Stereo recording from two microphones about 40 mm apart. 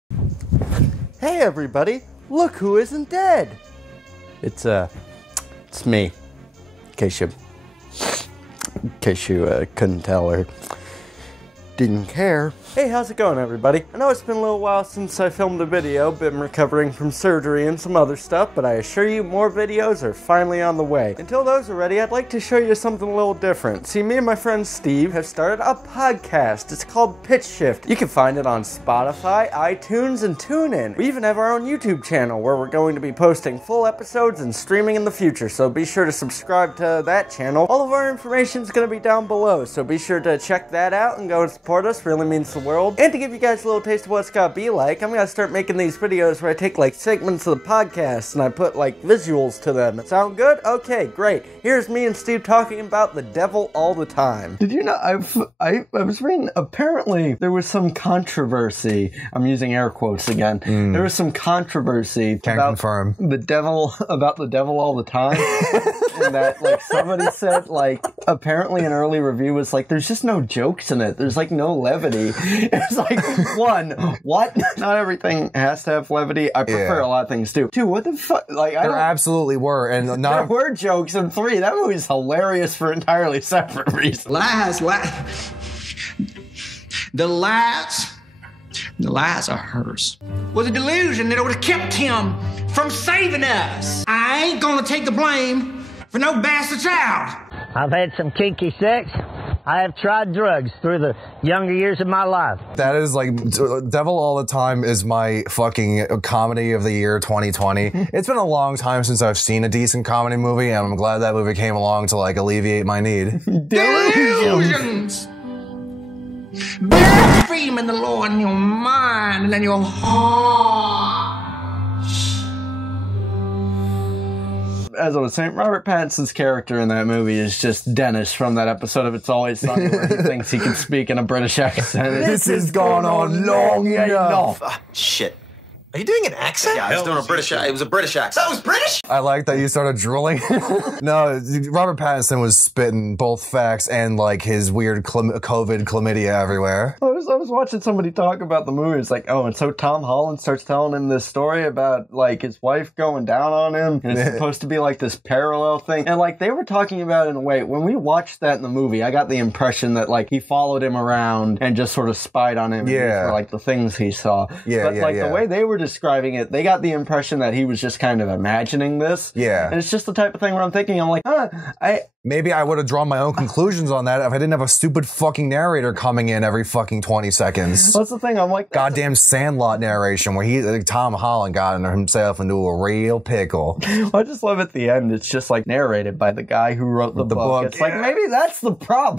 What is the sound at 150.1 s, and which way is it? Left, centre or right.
Speech, right.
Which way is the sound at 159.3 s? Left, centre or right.
Right.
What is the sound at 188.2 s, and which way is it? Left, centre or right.
Speech, right.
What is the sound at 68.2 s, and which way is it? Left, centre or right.
Speech, right.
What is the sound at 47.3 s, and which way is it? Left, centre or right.
Speech, centre.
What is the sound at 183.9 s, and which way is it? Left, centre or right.
Speech, centre.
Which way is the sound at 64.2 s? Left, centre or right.
Right.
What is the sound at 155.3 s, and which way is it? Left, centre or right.
Speech, right.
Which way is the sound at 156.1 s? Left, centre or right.
Centre.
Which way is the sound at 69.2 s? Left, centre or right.
Right.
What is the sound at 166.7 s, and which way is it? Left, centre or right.
Speech, right.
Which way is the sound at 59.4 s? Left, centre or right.
Right.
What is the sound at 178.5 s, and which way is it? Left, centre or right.
Speech, centre.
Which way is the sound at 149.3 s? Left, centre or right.
Right.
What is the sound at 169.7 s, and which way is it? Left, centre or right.
Speech, right.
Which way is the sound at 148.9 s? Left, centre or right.
Right.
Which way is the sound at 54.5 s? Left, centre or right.
Right.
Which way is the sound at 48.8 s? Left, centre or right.
Centre.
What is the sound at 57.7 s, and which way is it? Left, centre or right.
Speech, right.